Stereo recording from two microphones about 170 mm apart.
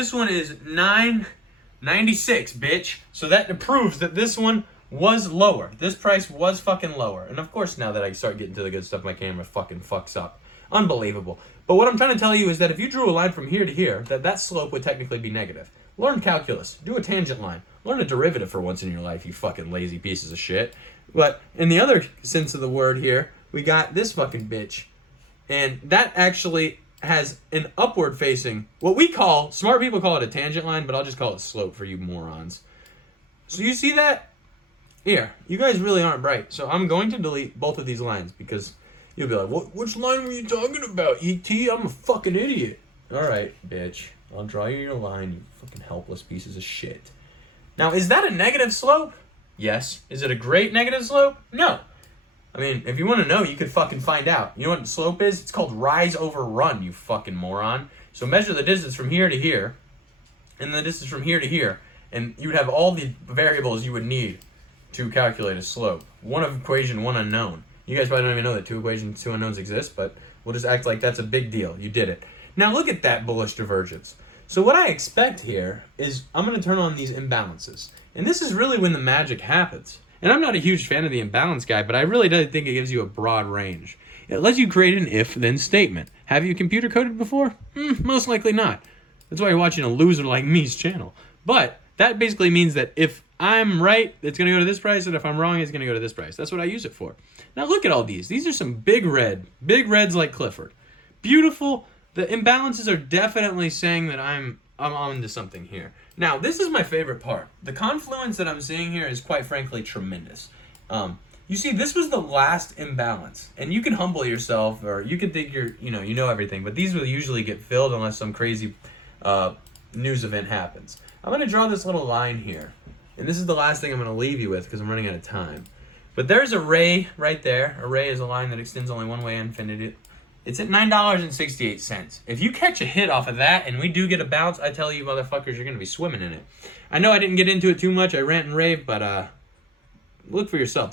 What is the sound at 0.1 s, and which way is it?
Speech, 10° right (ahead or behind).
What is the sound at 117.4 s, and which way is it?
Speech, 15° right (ahead or behind).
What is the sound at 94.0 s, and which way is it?
Speech, 10° right (ahead or behind).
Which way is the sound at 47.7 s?
20° right (ahead or behind).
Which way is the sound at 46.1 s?
35° right (ahead or behind).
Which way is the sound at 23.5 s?
20° right (ahead or behind).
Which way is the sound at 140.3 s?
15° right (ahead or behind).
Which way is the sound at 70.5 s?
15° right (ahead or behind).